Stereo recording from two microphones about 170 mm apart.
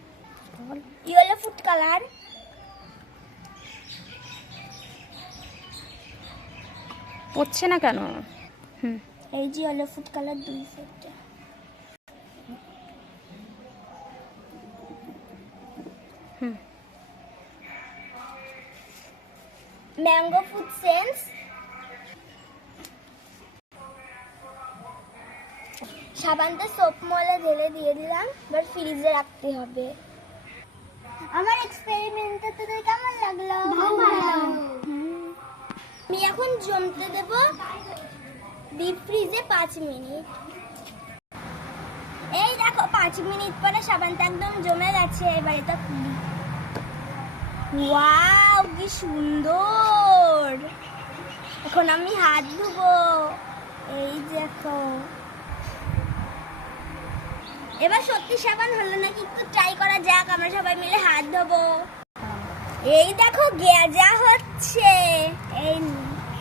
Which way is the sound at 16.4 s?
Centre (ahead or behind).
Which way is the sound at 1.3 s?
25° right (ahead or behind).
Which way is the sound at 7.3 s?
5° left (ahead or behind).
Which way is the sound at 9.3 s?
20° right (ahead or behind).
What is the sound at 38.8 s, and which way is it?
A woman's voice, 30° right (ahead or behind).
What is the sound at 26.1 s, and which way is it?
A woman's voice, 25° right (ahead or behind).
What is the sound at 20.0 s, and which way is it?
A woman's voice, 30° right (ahead or behind).